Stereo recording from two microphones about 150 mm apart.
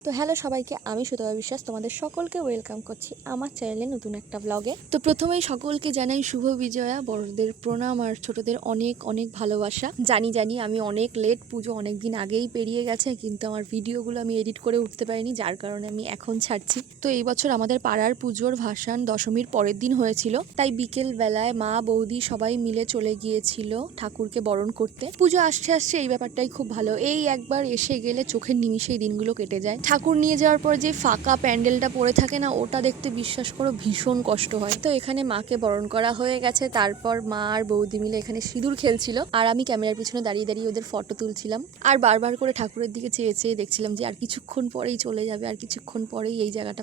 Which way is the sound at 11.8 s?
35° right (ahead or behind).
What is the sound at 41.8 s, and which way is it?
A woman's voice, 45° right (ahead or behind).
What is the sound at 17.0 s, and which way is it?
Speech, 60° right (ahead or behind).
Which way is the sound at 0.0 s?
20° right (ahead or behind).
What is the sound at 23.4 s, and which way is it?
A woman's voice, 40° right (ahead or behind).